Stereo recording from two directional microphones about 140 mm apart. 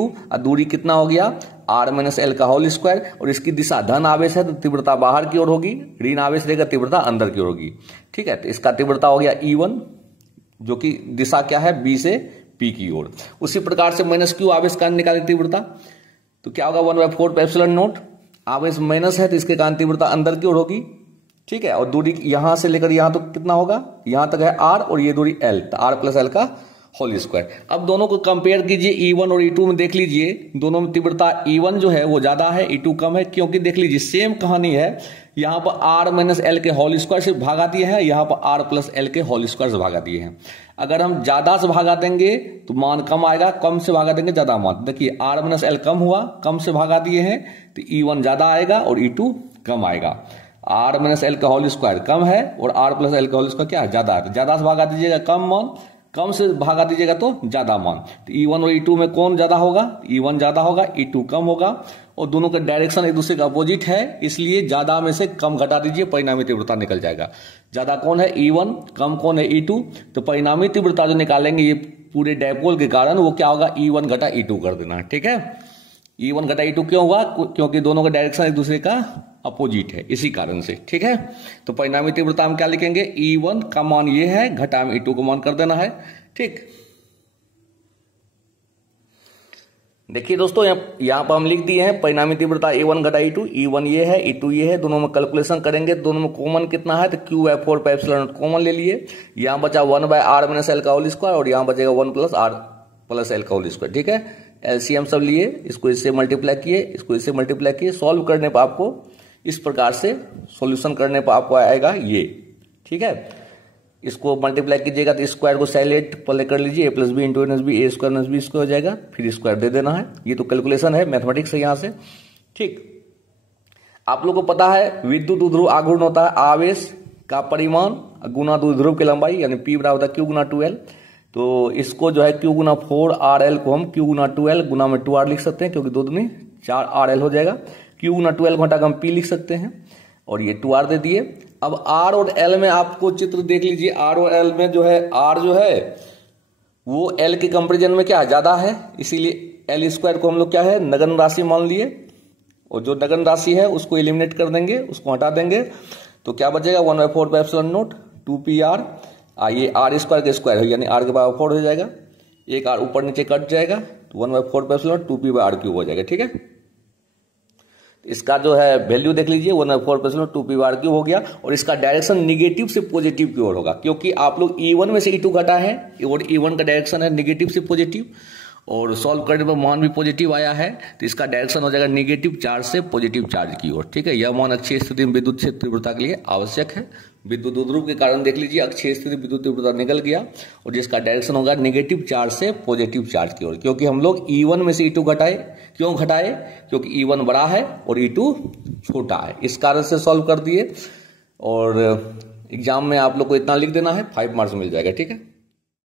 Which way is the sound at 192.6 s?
30° right (ahead or behind).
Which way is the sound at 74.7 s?
55° right (ahead or behind).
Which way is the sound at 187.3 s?
60° right (ahead or behind).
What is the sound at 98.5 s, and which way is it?
A man's voice, 20° right (ahead or behind).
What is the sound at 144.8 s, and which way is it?
A man's voice, 45° right (ahead or behind).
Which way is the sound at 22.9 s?
25° right (ahead or behind).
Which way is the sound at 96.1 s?
5° right (ahead or behind).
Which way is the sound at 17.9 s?
30° right (ahead or behind).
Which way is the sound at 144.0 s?
90° right.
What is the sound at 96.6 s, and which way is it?
A man's voice, 20° right (ahead or behind).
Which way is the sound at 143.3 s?
40° right (ahead or behind).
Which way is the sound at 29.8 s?
60° right (ahead or behind).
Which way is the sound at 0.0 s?
20° right (ahead or behind).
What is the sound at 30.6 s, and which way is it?
A man's voice, 40° right (ahead or behind).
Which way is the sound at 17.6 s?
15° right (ahead or behind).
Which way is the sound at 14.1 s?
50° right (ahead or behind).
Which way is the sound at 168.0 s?
20° right (ahead or behind).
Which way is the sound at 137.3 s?
15° right (ahead or behind).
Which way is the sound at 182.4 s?
90° right.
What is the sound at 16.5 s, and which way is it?
Speech, 45° right (ahead or behind).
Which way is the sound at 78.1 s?
55° right (ahead or behind).